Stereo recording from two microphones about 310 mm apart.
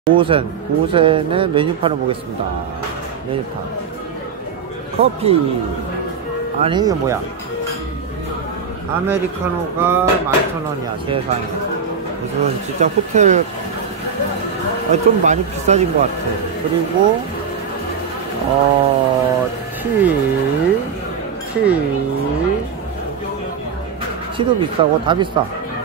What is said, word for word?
고센, 고센의 메뉴판을 보겠습니다. 메뉴판. 커피. 아니, 이게 뭐야? 아메리카노가 만천 원이야, 세상에. 무슨 진짜 호텔, 아, 좀 많이 비싸진 것 같아. 그리고, 어, 티, 티, 티도 비싸고 다 비싸.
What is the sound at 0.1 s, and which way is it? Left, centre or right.
Speech, centre.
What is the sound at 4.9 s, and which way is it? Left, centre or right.
Speech, centre.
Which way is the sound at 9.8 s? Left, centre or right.
Centre.